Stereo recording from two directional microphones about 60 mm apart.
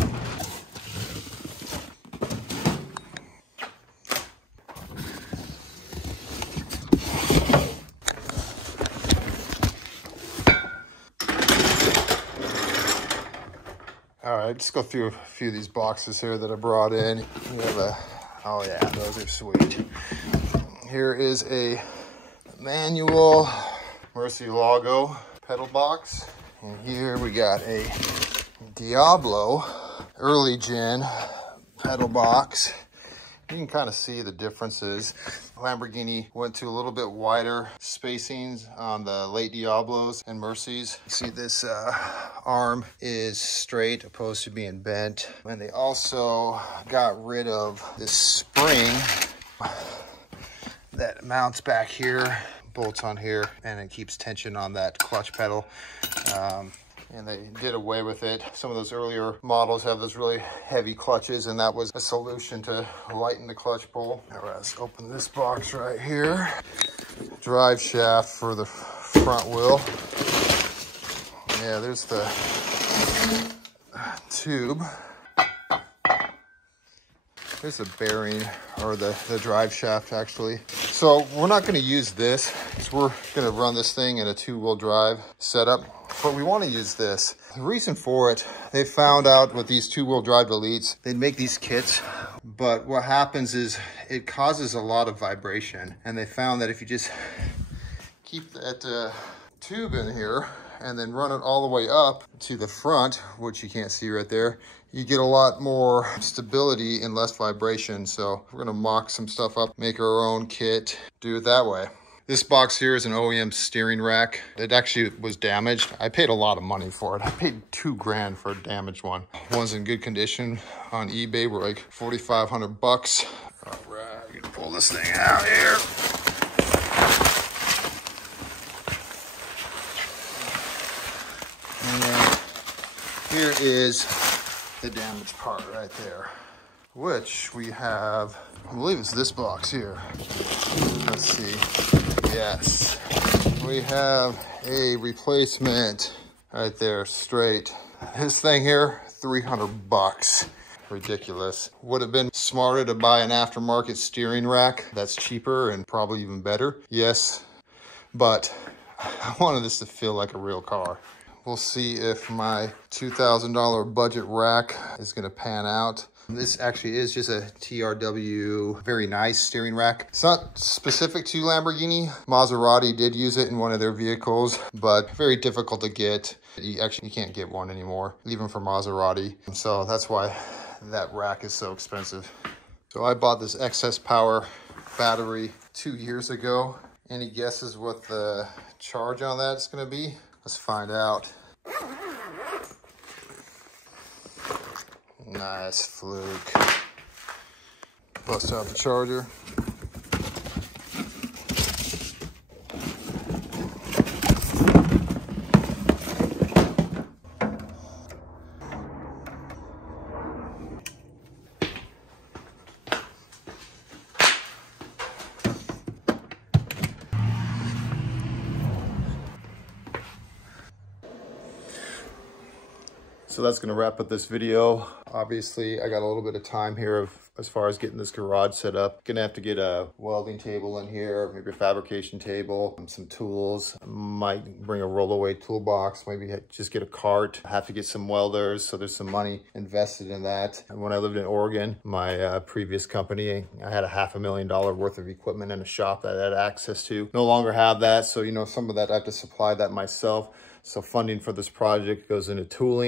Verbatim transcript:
All right, just go through a few of these boxes here that I brought in. We have a, oh yeah, those are sweet. Here is a manual Murcielago pedal box. And here we got a Diablo early gen pedal box. You can kind of see the differences. Lamborghini went to a little bit wider spacings on the late Diablos and Mercies. You see this uh, arm is straight opposed to being bent. And they also got rid of this spring that mounts back here, bolts on here, and it keeps tension on that clutch pedal. Um, and they did away with it. Some of those earlier models have those really heavy clutches, and that was a solution to lighten the clutch pull. All right, let's open this box right here. Drive shaft for the front wheel. Yeah, there's the tube. There's the bearing, or the, the drive shaft actually. So we're not gonna use this, because we're gonna run this thing in a two-wheel drive setup, but we wanna use this. The reason for it, they found out with these two-wheel drive Elites, they'd make these kits, but what happens is it causes a lot of vibration. And they found that if you just keep that uh, tube in here and then run it all the way up to the front, which you can't see right there, you get a lot more stability and less vibration. So we're gonna mock some stuff up, make our own kit, do it that way. This box here is an O E M steering rack. It actually was damaged. I paid a lot of money for it. I paid two grand for a damaged one. One's in good condition on eBay, were like forty-five hundred bucks. All right, I'm gonna pull this thing out here. And then here is the damaged part right there, which we have, I believe it's this box here. Let's see. Yes, we have a replacement right there, straight. This thing here, three hundred bucks. Ridiculous. Would have been smarter to buy an aftermarket steering rack that's cheaper and probably even better. Yes, but I wanted this to feel like a real car. We'll see if my two thousand dollar budget rack is gonna pan out. This actually is just a T R W, very nice steering rack. It's not specific to Lamborghini. Maserati did use it in one of their vehicles, but very difficult to get. You actually you can't get one anymore, even for Maserati. So that's why that rack is so expensive. So I bought this excess power battery two years ago. Any guesses what the charge on that is gonna be? Let's find out. Nice fluke. Bust out the charger. So that's gonna wrap up this video. Obviously, I got a little bit of time here of, as far as getting this garage set up. Gonna have to get a welding table in here, maybe a fabrication table, some tools. Might bring a roll-away toolbox, maybe just get a cart. Have to get some welders, so there's some money invested in that. And when I lived in Oregon, my uh, previous company, I had a half a million dollar worth of equipment in a shop that I had access to. No longer have that, so you know, some of that I have to supply that myself. So funding for this project goes into tooling.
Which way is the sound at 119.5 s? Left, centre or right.
Centre.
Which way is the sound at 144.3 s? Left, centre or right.
Left.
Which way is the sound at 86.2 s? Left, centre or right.
Left.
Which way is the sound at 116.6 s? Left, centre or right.
Left.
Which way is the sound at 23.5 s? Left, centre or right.
Left.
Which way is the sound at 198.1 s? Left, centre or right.
Left.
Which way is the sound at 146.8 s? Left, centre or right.
Left.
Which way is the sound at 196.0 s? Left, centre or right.
Left.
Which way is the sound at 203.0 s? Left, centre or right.
Left.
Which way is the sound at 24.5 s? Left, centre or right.
Left.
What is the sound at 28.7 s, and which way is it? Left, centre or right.
Speech, left.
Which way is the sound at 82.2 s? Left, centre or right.
Left.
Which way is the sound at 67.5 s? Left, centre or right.
Left.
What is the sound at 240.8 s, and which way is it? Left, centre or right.
Speech, right.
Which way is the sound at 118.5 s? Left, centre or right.
Left.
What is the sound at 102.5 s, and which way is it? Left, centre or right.
Speech, left.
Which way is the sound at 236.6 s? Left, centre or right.
Right.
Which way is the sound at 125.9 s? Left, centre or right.
Left.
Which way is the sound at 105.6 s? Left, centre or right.
Left.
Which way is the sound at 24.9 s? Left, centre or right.
Centre.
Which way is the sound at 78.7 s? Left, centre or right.
Left.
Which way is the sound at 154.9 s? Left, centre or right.
Left.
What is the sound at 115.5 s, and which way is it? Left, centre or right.
Speech, centre.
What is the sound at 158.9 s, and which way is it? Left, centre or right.
Speech, left.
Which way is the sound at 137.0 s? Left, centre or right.
Left.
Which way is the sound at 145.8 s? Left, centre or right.
Left.